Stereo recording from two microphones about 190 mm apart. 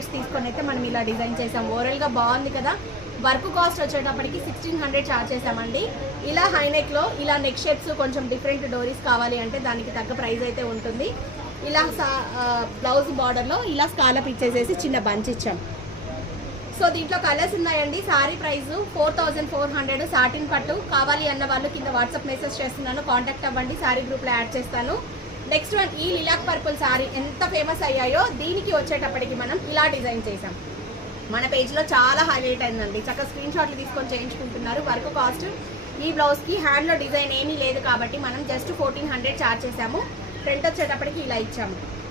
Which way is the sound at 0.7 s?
15° right (ahead or behind).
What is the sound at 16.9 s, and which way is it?
A woman's voice, 20° right (ahead or behind).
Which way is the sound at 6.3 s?
15° right (ahead or behind).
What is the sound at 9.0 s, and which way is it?
A woman's voice, 20° right (ahead or behind).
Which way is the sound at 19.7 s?
20° right (ahead or behind).